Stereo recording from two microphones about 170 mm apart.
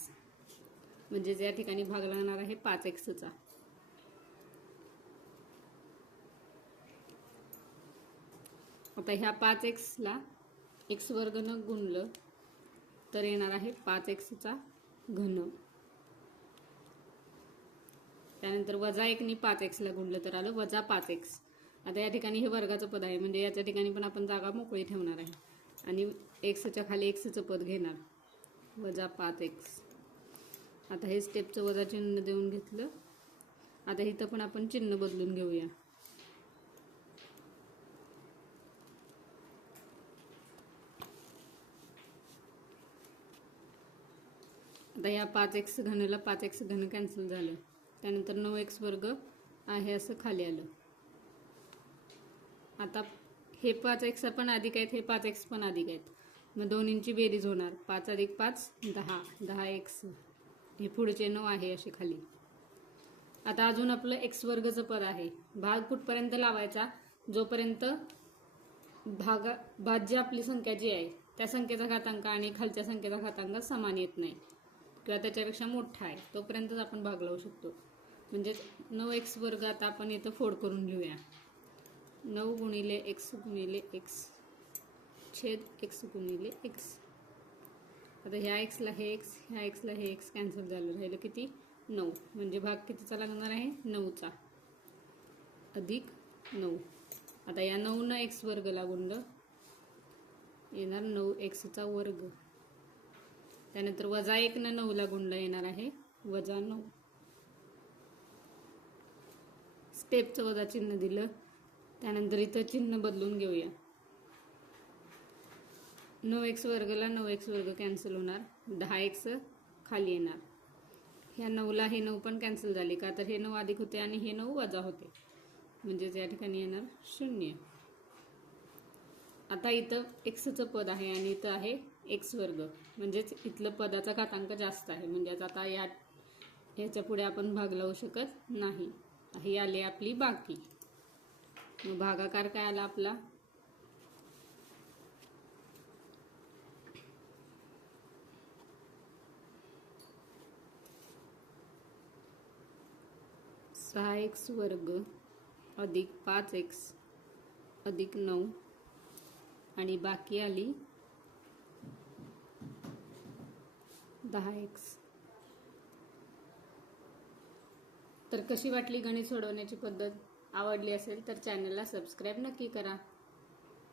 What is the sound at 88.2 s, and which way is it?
Speech, 45° right (ahead or behind).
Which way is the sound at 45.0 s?
45° right (ahead or behind).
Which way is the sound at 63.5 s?
40° right (ahead or behind).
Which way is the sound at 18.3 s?
40° right (ahead or behind).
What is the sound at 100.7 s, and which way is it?
Speech, 45° right (ahead or behind).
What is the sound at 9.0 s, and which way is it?
A woman's voice, 45° right (ahead or behind).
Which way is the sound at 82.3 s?
40° right (ahead or behind).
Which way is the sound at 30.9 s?
45° right (ahead or behind).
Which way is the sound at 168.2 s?
30° right (ahead or behind).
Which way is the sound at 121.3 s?
45° right (ahead or behind).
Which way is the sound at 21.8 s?
40° right (ahead or behind).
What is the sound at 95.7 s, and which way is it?
Speech, 45° right (ahead or behind).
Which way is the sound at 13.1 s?
40° right (ahead or behind).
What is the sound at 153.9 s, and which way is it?
A woman's voice, 45° right (ahead or behind).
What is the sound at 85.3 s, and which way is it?
Speech, 45° right (ahead or behind).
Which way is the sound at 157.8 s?
45° right (ahead or behind).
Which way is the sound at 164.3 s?
40° right (ahead or behind).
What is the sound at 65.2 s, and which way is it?
A woman's voice, 35° right (ahead or behind).